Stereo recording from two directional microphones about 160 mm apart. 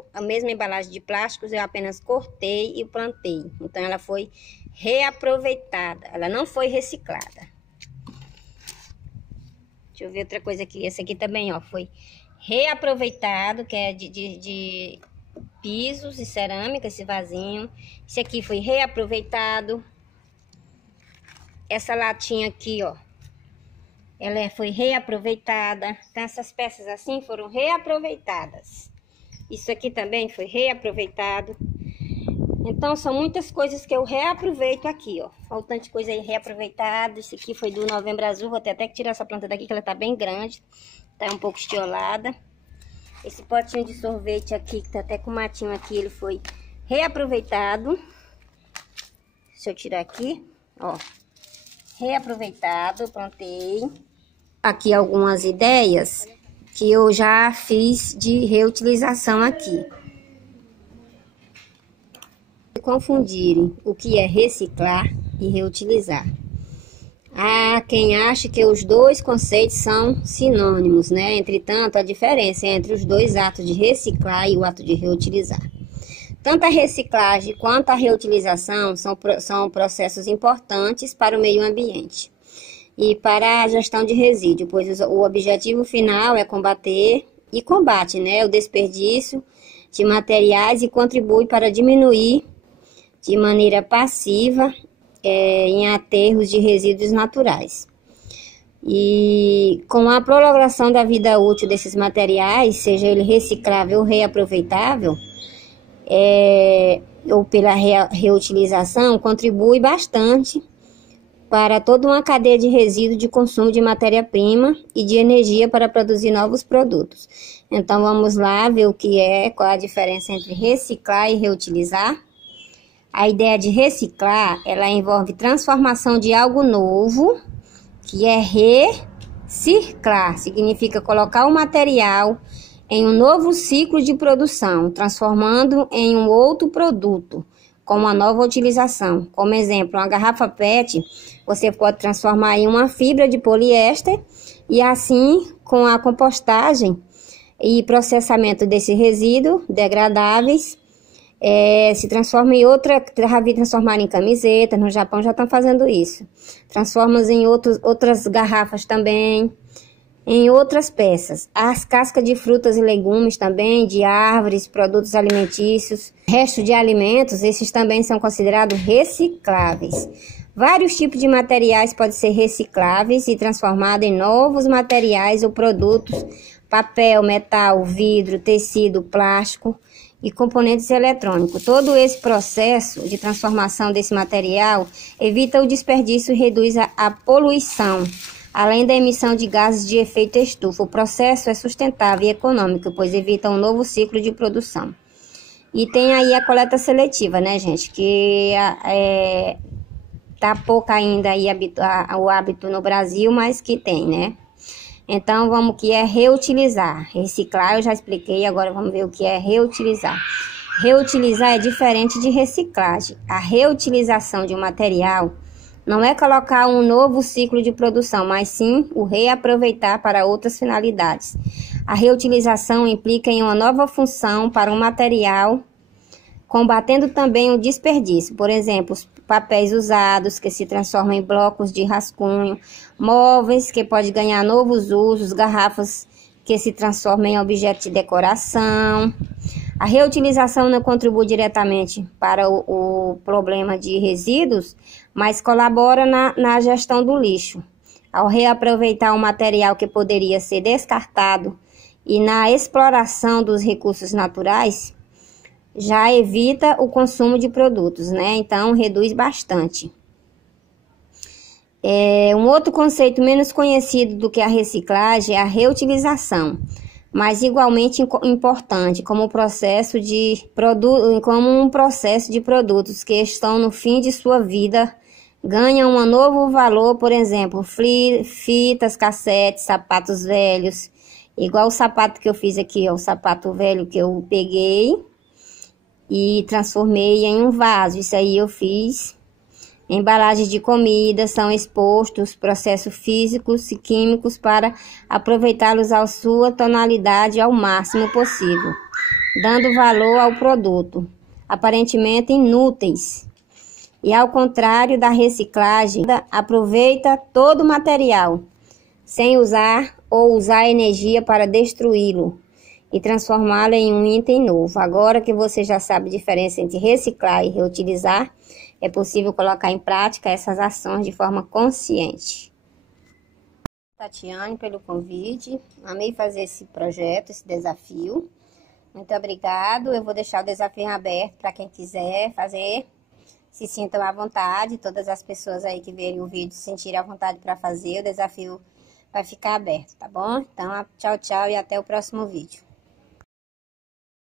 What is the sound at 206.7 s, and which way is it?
Fowl, 15° right (ahead or behind).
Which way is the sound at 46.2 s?
5° right (ahead or behind).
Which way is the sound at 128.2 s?
30° right (ahead or behind).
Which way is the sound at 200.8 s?
15° right (ahead or behind).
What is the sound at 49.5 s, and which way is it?
Speech, centre (ahead or behind).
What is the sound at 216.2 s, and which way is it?
Fowl, 15° right (ahead or behind).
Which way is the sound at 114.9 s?
20° right (ahead or behind).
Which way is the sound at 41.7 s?
15° left (ahead or behind).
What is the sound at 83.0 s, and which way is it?
A woman's voice, 25° right (ahead or behind).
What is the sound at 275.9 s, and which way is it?
Speech, 10° right (ahead or behind).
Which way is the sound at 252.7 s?
15° right (ahead or behind).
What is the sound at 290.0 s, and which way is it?
Speech, 15° right (ahead or behind).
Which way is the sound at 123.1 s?
30° right (ahead or behind).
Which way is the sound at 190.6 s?
15° right (ahead or behind).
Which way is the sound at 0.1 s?
5° left (ahead or behind).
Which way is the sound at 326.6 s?
15° right (ahead or behind).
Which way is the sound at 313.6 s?
5° right (ahead or behind).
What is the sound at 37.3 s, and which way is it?
Speech, 30° left (ahead or behind).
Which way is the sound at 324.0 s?
10° right (ahead or behind).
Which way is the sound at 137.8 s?
25° right (ahead or behind).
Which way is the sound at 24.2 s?
15° left (ahead or behind).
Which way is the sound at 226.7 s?
15° right (ahead or behind).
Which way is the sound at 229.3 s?
15° right (ahead or behind).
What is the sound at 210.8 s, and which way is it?
Fowl, 10° right (ahead or behind).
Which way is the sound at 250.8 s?
15° right (ahead or behind).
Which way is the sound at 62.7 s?
20° right (ahead or behind).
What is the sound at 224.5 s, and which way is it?
Fowl, 15° right (ahead or behind).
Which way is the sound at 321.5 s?
5° right (ahead or behind).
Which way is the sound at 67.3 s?
35° right (ahead or behind).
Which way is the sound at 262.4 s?
10° right (ahead or behind).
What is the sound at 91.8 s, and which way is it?
Speech, 20° right (ahead or behind).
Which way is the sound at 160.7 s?
15° right (ahead or behind).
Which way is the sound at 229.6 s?
15° right (ahead or behind).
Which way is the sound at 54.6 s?
25° right (ahead or behind).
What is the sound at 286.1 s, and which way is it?
Speech, 15° right (ahead or behind).